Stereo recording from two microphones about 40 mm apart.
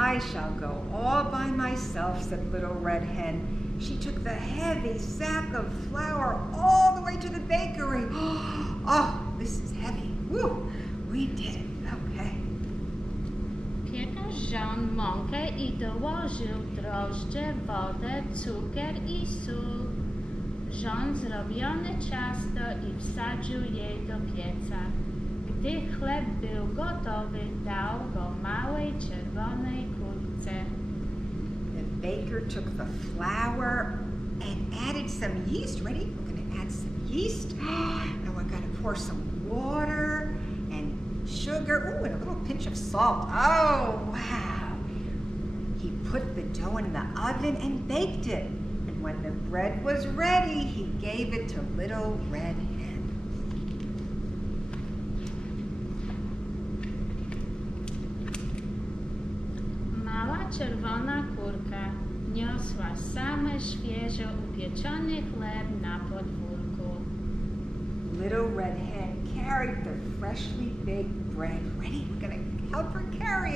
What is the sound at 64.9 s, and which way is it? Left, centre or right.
A woman's voice, left.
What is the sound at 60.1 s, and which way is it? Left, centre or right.
Vehicle, left.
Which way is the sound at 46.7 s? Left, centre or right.
Centre.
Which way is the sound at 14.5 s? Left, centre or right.
Left.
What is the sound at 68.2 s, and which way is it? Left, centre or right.
A child's voice, centre.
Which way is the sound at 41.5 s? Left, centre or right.
Centre.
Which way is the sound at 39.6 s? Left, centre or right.
Centre.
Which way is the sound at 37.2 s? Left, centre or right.
Centre.